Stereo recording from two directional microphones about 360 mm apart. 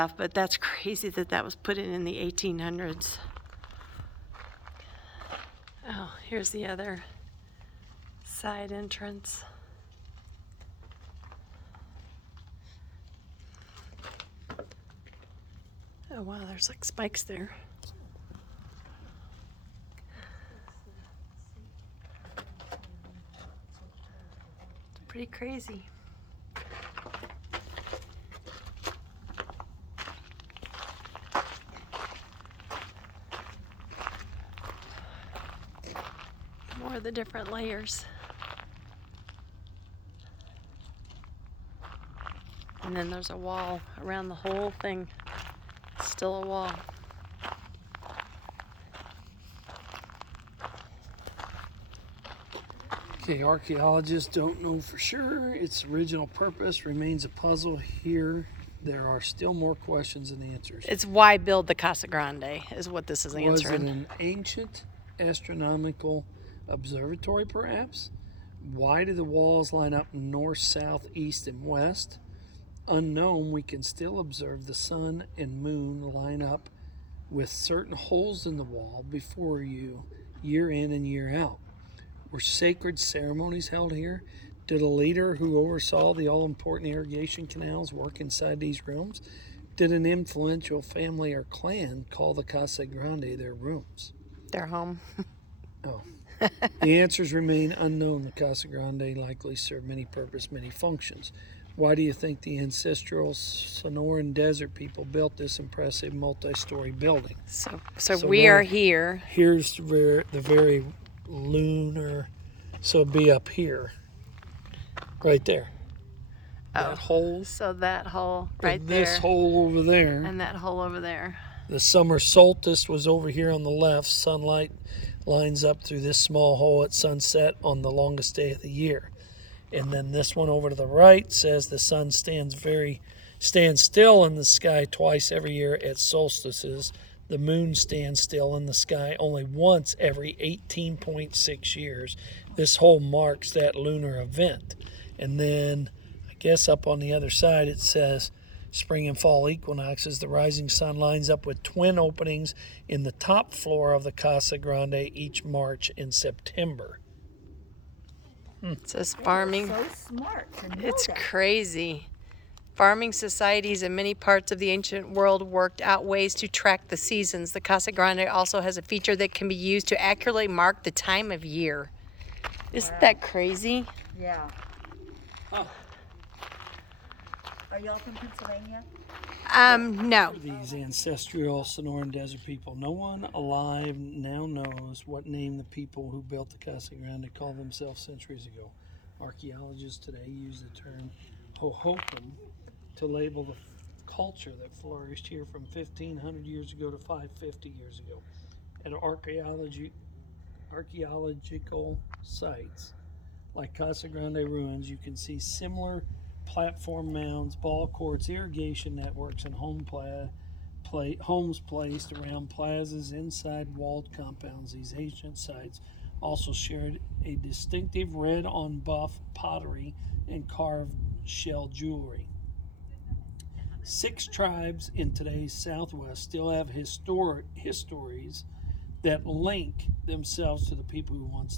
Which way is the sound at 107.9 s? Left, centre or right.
Centre.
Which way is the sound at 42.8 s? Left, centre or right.
Centre.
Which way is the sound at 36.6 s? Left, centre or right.
Centre.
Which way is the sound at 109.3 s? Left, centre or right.
Right.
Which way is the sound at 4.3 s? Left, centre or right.
Centre.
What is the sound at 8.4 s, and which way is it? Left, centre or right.
A woman's voice, centre.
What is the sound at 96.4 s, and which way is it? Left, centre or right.
Speech, centre.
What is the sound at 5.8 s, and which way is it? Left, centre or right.
A woman's voice, centre.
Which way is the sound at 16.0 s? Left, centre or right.
Centre.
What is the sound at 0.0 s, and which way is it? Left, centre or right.
A woman's voice, centre.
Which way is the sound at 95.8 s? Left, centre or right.
Right.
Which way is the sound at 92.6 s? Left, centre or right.
Right.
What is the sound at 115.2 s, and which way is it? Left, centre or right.
Speech, right.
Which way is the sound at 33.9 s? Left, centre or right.
Right.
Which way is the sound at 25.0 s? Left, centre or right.
Centre.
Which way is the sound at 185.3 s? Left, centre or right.
Centre.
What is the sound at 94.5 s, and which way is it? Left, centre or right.
Speech, centre.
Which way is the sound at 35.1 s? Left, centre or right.
Centre.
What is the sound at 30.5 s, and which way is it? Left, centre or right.
Walk, centre.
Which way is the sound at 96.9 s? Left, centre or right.
Right.